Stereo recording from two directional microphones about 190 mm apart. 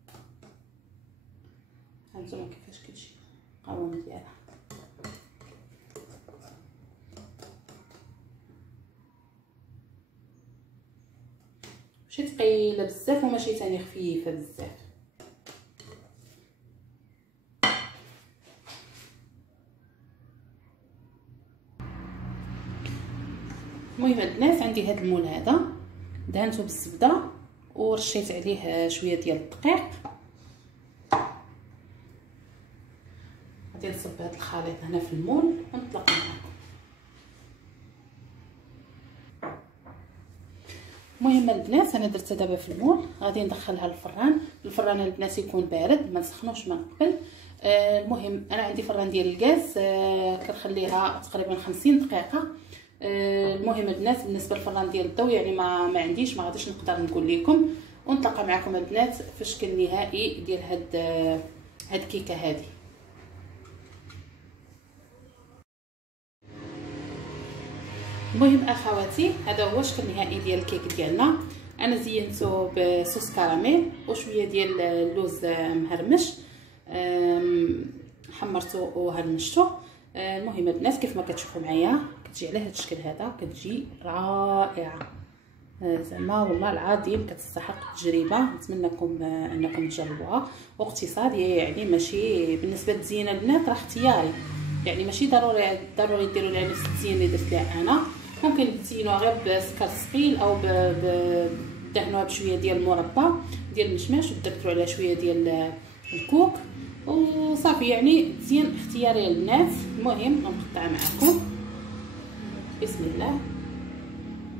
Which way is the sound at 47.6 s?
35° right (ahead or behind).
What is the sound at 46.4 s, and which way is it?
Speech, 30° right (ahead or behind).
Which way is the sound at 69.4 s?
35° right (ahead or behind).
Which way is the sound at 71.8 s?
40° right (ahead or behind).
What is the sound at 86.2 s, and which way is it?
Speech, 40° right (ahead or behind).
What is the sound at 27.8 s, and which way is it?
Speech, 35° right (ahead or behind).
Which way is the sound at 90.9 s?
35° right (ahead or behind).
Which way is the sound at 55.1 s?
40° right (ahead or behind).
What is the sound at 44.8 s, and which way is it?
Speech, 40° right (ahead or behind).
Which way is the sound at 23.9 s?
35° right (ahead or behind).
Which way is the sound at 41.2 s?
35° right (ahead or behind).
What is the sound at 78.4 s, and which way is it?
Speech, 35° right (ahead or behind).